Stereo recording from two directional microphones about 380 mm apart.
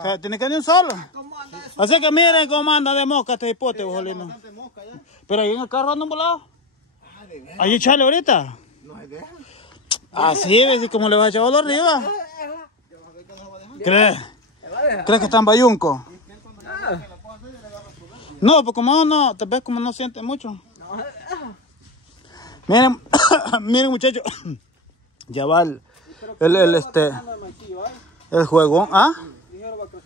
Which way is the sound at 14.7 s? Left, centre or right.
Left.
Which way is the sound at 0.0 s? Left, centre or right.
Centre.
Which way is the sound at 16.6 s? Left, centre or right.
Left.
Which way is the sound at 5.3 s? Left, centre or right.
Centre.